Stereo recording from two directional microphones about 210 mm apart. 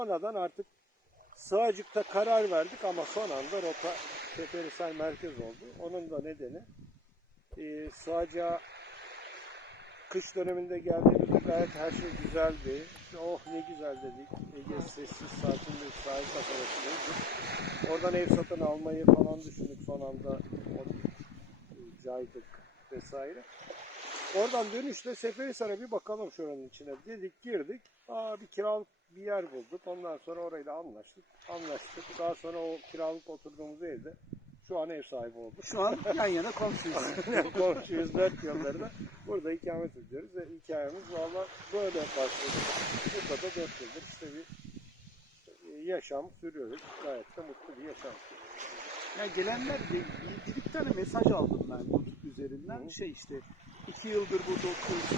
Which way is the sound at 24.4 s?
25° right (ahead or behind).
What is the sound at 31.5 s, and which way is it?
Speech, 25° right (ahead or behind).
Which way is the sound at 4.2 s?
50° right (ahead or behind).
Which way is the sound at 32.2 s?
10° right (ahead or behind).